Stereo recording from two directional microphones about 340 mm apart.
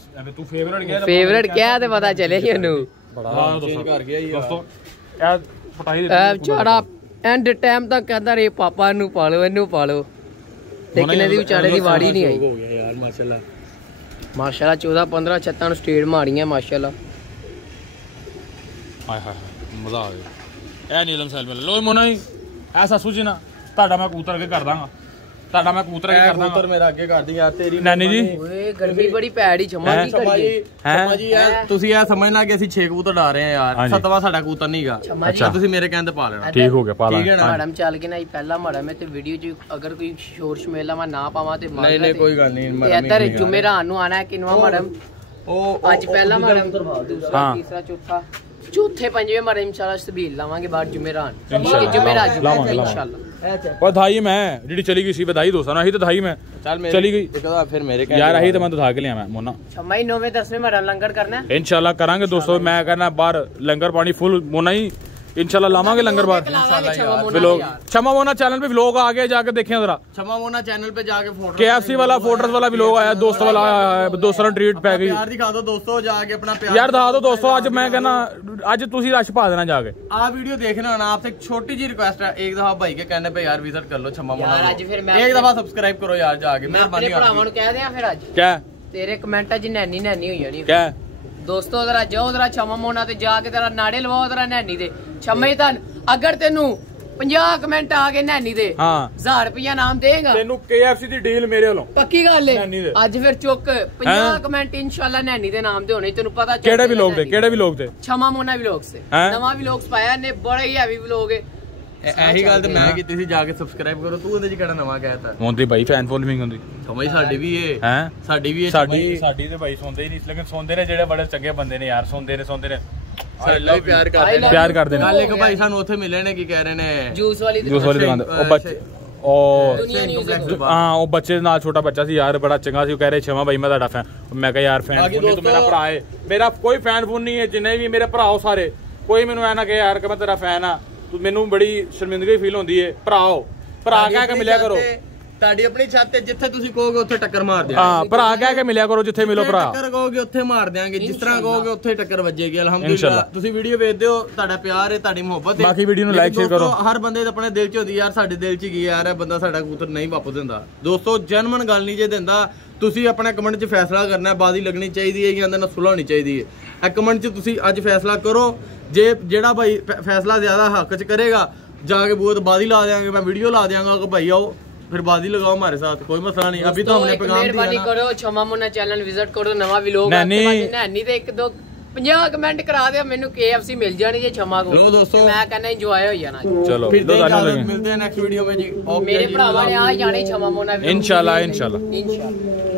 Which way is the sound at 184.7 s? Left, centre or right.
Left.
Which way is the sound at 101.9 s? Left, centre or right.
Right.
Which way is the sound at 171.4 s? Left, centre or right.
Centre.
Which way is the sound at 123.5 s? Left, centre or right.
Right.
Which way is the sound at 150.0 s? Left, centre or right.
Centre.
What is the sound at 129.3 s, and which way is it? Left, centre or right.
Speech, centre.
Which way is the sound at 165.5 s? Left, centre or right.
Right.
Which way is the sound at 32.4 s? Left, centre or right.
Right.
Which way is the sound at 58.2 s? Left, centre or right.
Centre.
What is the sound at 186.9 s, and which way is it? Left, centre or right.
Speech, left.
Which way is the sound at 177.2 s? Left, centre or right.
Centre.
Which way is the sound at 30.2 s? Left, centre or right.
Left.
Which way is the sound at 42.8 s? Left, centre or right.
Centre.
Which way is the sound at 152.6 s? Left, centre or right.
Left.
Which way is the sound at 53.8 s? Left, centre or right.
Centre.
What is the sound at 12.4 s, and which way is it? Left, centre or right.
Speech, right.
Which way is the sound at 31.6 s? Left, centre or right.
Centre.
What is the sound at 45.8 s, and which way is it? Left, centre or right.
Speech, right.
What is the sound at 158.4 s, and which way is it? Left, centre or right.
A man's voice, centre.